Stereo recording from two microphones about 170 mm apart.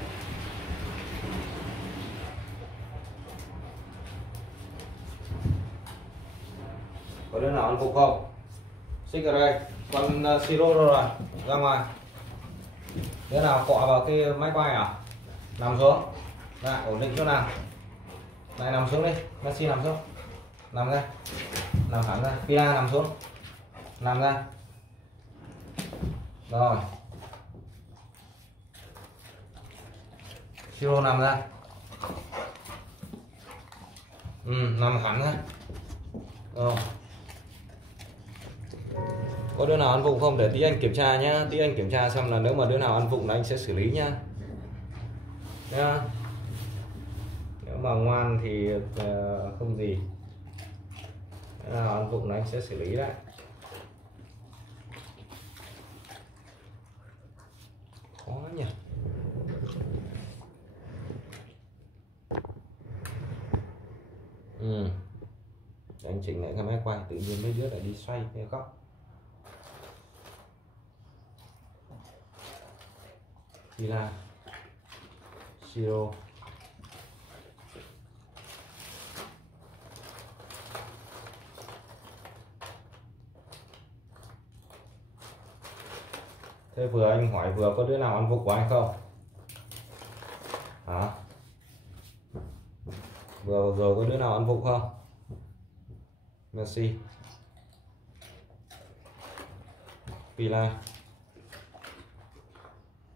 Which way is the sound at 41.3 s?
45° right (ahead or behind).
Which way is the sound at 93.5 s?
40° right (ahead or behind).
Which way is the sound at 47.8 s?
50° right (ahead or behind).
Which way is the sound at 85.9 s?
15° right (ahead or behind).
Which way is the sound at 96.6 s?
40° right (ahead or behind).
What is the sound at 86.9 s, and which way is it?
Speech, 40° right (ahead or behind).